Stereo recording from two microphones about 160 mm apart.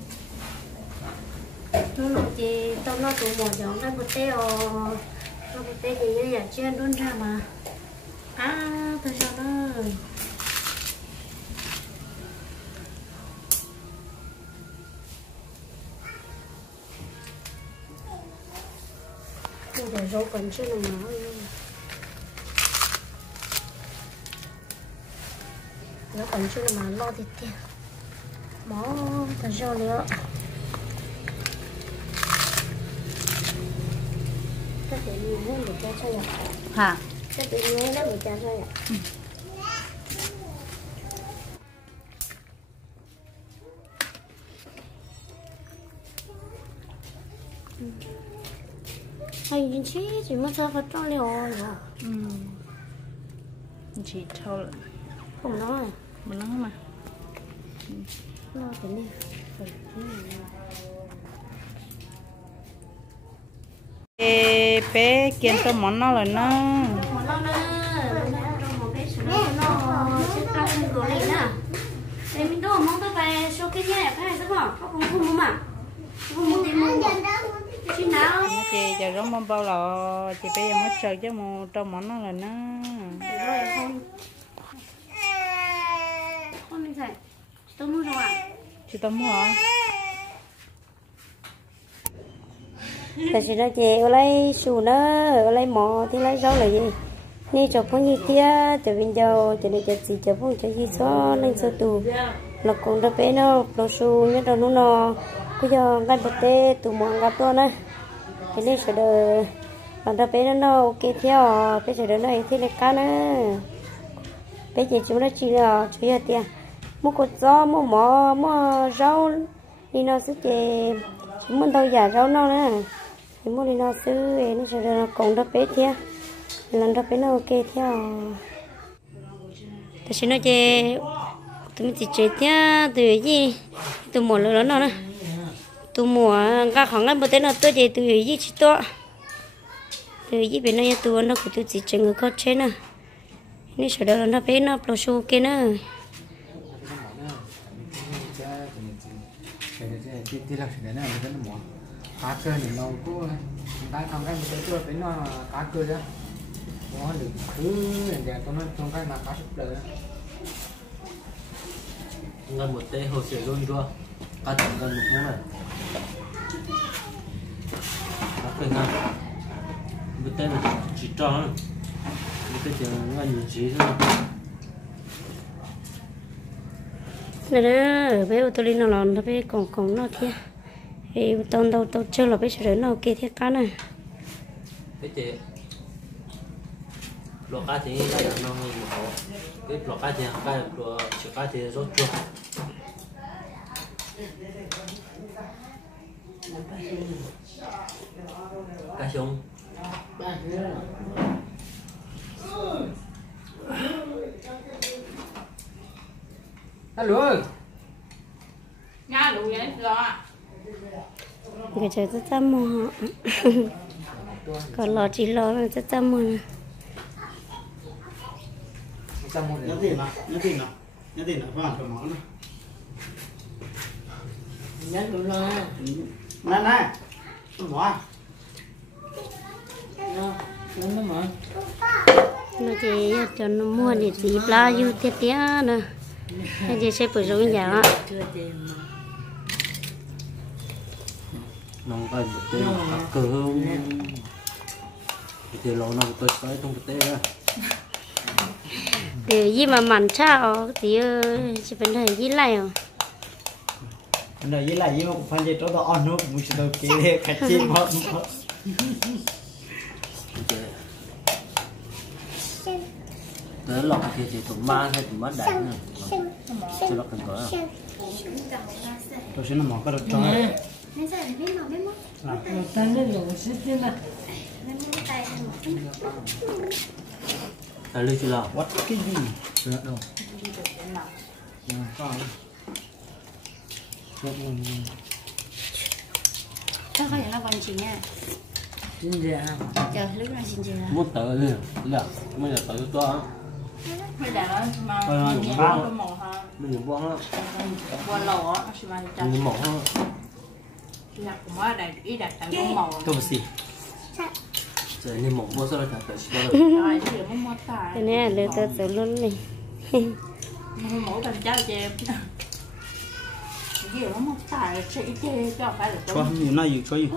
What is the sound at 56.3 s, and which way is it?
Speech, 5° right (ahead or behind).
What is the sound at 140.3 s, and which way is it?
A woman's voice, centre (ahead or behind).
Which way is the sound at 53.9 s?
Centre (ahead or behind).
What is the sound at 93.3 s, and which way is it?
A woman's voice, 15° right (ahead or behind).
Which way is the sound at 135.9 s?
Centre (ahead or behind).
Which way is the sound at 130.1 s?
Centre (ahead or behind).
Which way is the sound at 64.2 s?
Centre (ahead or behind).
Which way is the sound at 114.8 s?
10° right (ahead or behind).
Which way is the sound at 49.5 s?
40° left (ahead or behind).